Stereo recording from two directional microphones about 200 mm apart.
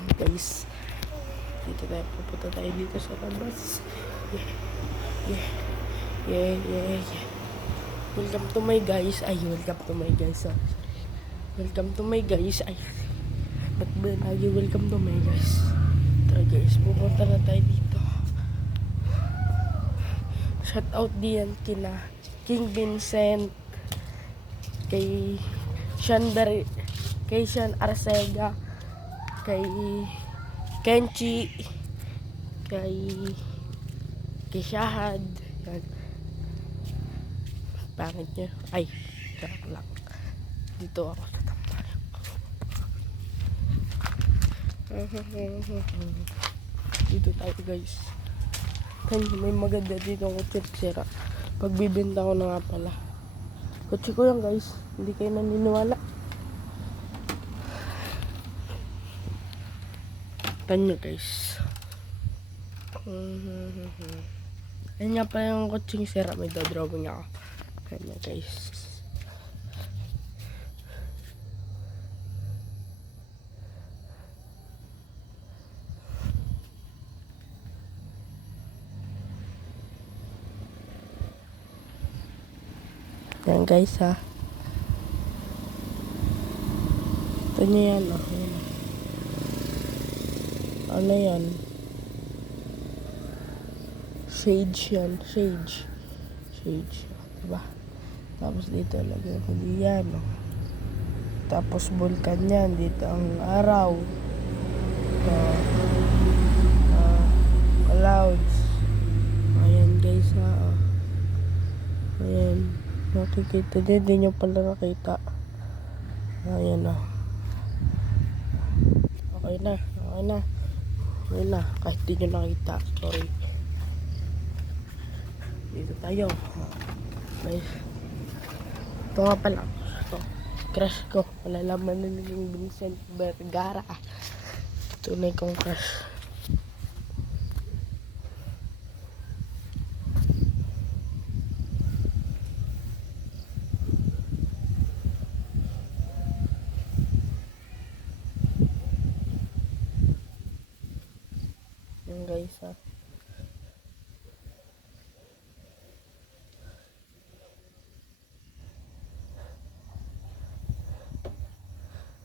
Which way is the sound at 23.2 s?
5° right (ahead or behind).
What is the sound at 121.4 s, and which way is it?
Speech, 15° right (ahead or behind).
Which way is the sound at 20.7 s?
10° right (ahead or behind).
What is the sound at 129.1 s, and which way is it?
Speech, 15° right (ahead or behind).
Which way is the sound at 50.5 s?
15° right (ahead or behind).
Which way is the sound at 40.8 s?
Centre (ahead or behind).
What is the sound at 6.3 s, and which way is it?
Speech, 5° right (ahead or behind).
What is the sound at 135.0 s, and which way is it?
Speech, centre (ahead or behind).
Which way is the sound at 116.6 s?
20° right (ahead or behind).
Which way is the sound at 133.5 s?
Centre (ahead or behind).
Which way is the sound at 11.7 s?
Centre (ahead or behind).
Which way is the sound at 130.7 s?
5° left (ahead or behind).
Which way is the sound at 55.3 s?
15° right (ahead or behind).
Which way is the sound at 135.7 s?
20° right (ahead or behind).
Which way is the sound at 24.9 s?
10° right (ahead or behind).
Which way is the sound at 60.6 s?
5° right (ahead or behind).